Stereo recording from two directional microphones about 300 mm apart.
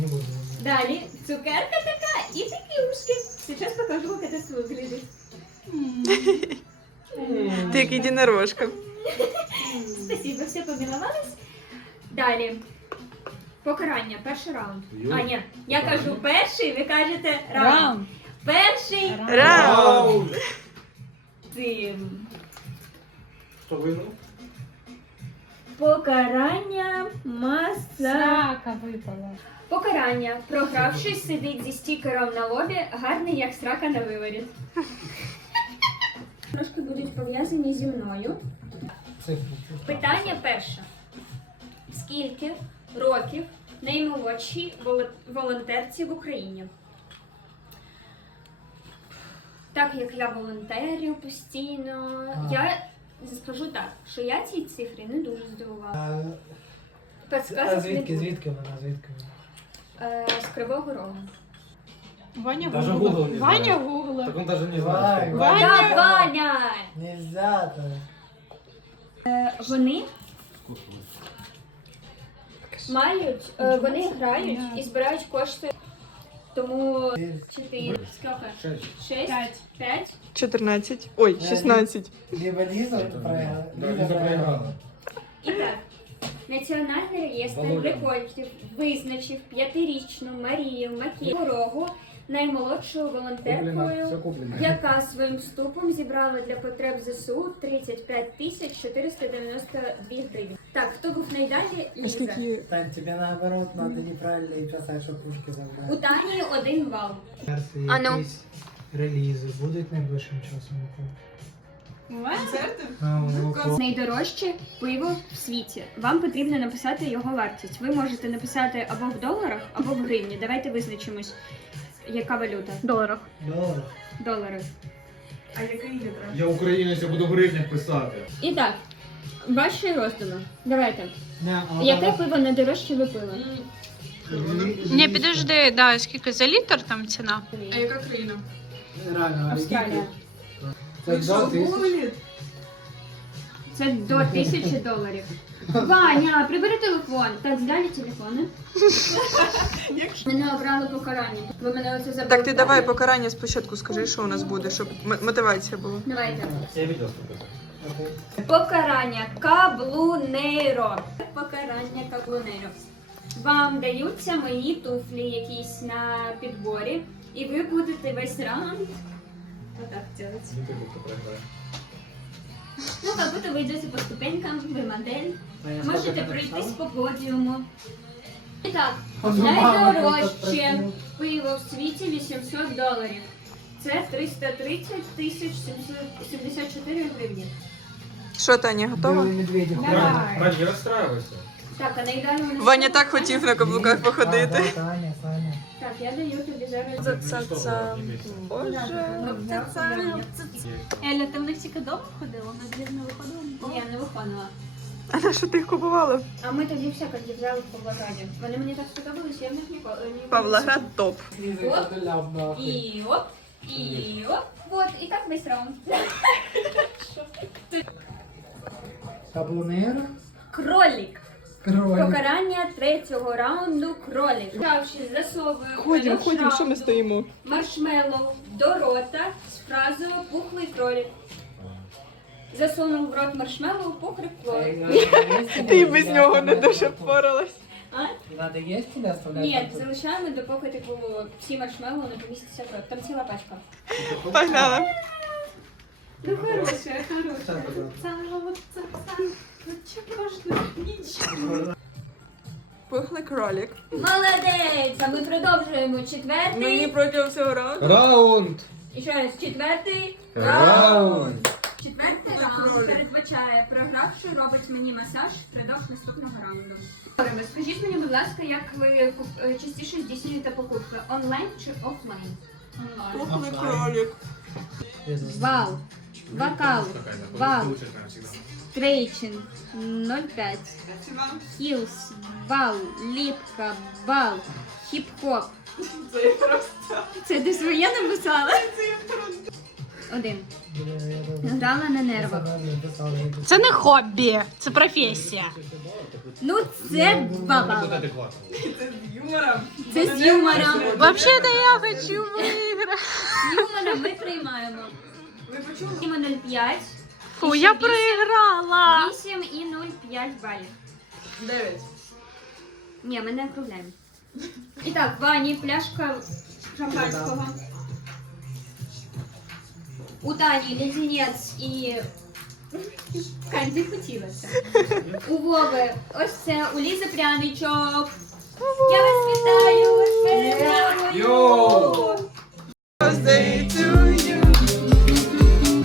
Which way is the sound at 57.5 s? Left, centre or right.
Centre.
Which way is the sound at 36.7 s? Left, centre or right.
Centre.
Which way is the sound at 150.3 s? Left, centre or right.
Centre.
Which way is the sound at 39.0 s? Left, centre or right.
Centre.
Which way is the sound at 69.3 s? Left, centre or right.
Centre.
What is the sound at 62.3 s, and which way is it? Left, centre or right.
A woman's voice, centre.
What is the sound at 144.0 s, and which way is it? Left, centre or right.
A woman's voice, left.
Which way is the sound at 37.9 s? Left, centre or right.
Centre.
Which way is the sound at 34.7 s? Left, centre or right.
Centre.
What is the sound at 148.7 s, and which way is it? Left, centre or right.
Speech, centre.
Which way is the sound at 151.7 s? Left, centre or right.
Centre.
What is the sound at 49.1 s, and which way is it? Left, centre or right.
A woman's voice, centre.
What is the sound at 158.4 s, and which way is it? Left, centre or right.
A woman's voice, centre.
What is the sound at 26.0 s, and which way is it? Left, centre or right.
A woman's voice, centre.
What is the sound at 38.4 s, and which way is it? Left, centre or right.
Bathtub, centre.